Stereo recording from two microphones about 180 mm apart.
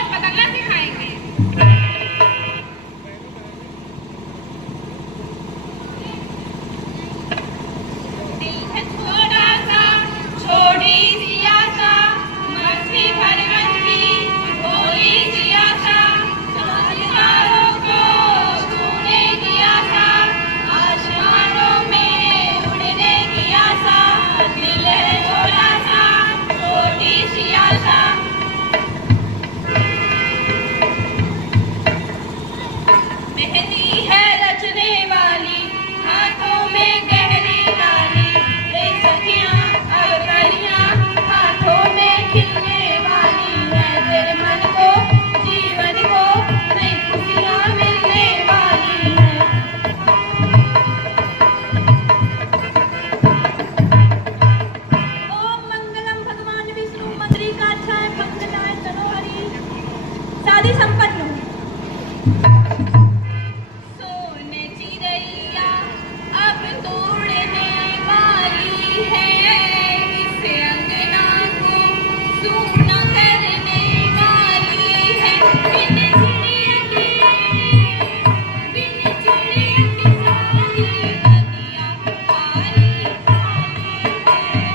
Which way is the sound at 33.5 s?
90° left.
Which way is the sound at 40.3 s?
75° left (ahead or behind).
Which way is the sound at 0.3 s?
85° left.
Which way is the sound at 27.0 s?
90° left.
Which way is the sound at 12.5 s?
80° left.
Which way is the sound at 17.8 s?
75° left (ahead or behind).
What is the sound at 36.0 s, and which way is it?
Music, 80° left.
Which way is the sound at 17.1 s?
80° left.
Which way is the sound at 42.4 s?
90° left.